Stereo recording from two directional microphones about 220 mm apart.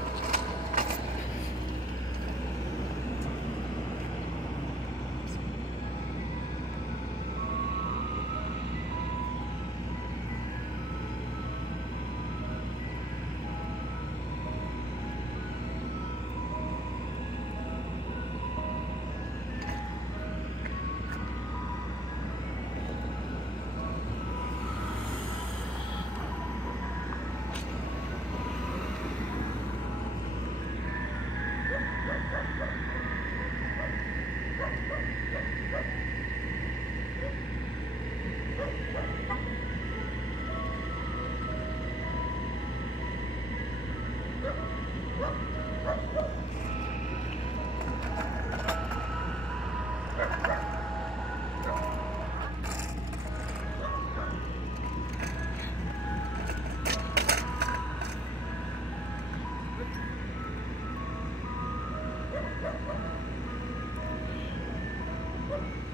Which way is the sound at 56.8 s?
45° right (ahead or behind).